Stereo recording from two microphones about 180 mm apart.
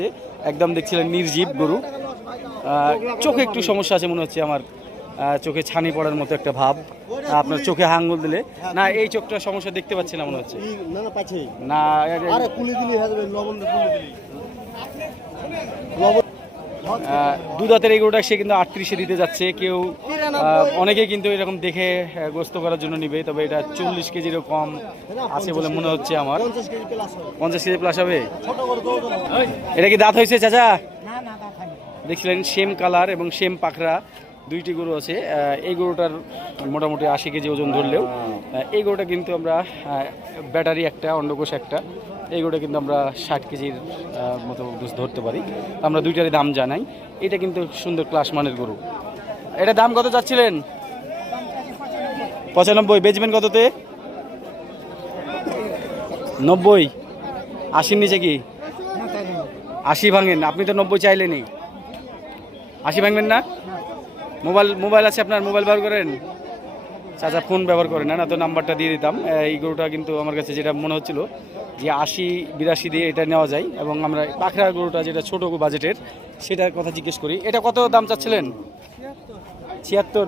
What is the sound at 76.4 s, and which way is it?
Speech, 40° right (ahead or behind).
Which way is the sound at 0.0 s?
15° right (ahead or behind).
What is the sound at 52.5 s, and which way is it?
Speech, 15° right (ahead or behind).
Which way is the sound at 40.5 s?
5° right (ahead or behind).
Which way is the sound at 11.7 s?
5° right (ahead or behind).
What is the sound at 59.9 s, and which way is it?
Speech, 15° right (ahead or behind).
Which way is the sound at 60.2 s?
15° right (ahead or behind).